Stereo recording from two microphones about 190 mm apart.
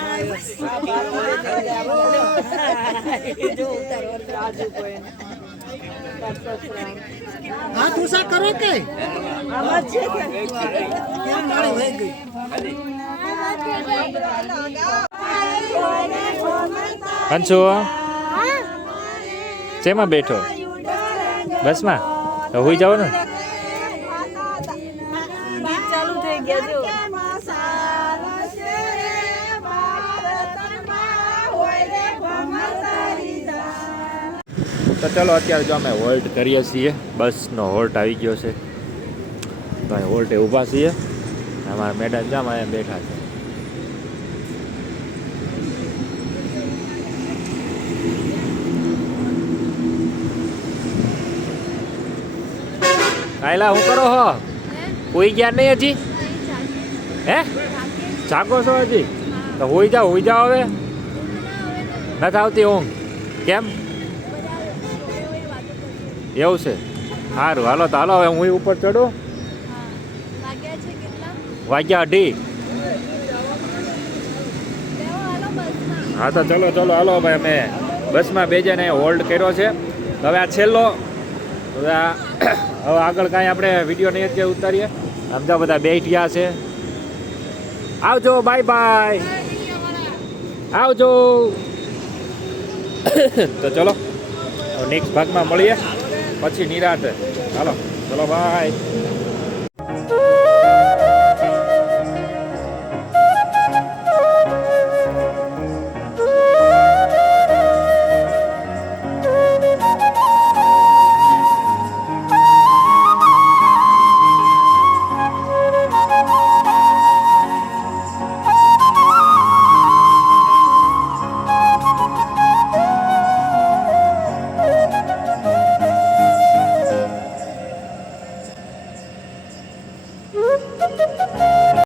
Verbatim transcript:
હાથ ઉષા કરો કે આમાં છે કેમ નાળી વહી ગઈ કંચો શેમાં બેઠો બસમાં હોઈ જાવ ને ચાલુ થઈ ગયા જો તો ચલો અત્યારે જો અમે હોલ્ટ કરીએ છીએ બસનો હોલ્ટ આવી ગયો છે તો અહીં હોલ્ટે ઊભા છીએ અમારા મેડમ જામ અહીંયા બેઠા છે કાયલા હું કરો હો હોઈ ગયા નહીં હજી હે જાગો છો હજી તો હોઈ જાઓ હોઈ જાઓ હવે નથી આવતી ઊંઘ કેમ એવું છે સારું હાલો તો હાલો હવે હું ઉપર ચડું વાગ્યા અઢી હા તો ચલો ચલો હાલો ભાઈ અમે બસમાં બે જણે હોલ્ડ કર્યો છે હવે આ છેલ્લો હવે આ હવે આગળ કાંઈ આપણે વિડીયો નહીં અત્યારે ઉતારીએ આમ તો બધા બેઠ ગયા છે આવજો બાય બાય આવજો તો ચલો નેક્સ્ટ ભાગમાં મળીએ પછી નિરાંતે ચાલો ચલો બાય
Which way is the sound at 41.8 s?
5° right (ahead or behind).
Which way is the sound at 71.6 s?
Centre (ahead or behind).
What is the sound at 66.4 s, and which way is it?
Speech, centre (ahead or behind).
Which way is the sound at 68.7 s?
15° left (ahead or behind).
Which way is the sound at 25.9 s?
10° left (ahead or behind).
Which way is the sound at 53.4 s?
5° right (ahead or behind).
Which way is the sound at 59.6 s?
5° right (ahead or behind).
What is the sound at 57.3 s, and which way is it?
Speech, 5° right (ahead or behind).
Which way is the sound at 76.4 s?
15° left (ahead or behind).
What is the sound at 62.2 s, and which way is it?
Speech, 5° right (ahead or behind).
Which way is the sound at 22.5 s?
Centre (ahead or behind).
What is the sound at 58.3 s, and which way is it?
Speech, 15° right (ahead or behind).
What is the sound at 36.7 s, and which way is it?
Speech, 5° right (ahead or behind).